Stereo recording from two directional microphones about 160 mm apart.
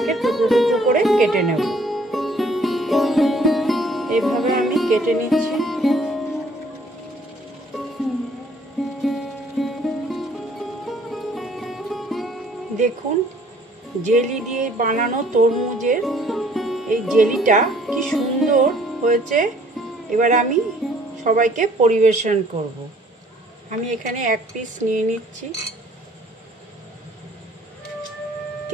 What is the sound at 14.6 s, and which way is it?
Music, 55° right (ahead or behind).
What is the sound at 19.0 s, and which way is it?
A woman's voice, 55° right (ahead or behind).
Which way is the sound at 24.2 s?
55° right (ahead or behind).